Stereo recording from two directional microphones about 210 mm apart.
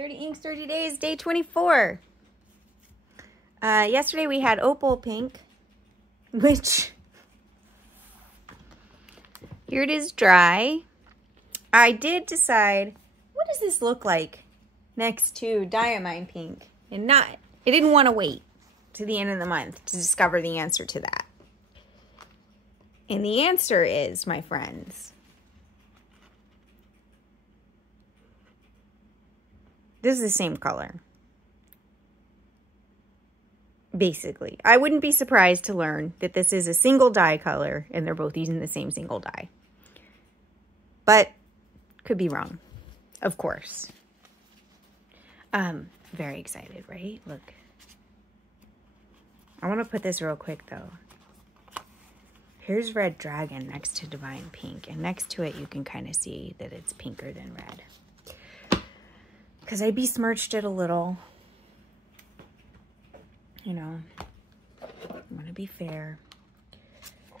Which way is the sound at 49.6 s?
10° right (ahead or behind).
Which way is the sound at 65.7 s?
10° right (ahead or behind).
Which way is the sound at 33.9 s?
10° right (ahead or behind).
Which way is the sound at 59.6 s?
15° right (ahead or behind).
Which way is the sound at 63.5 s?
25° right (ahead or behind).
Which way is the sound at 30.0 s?
10° right (ahead or behind).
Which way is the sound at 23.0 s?
30° left (ahead or behind).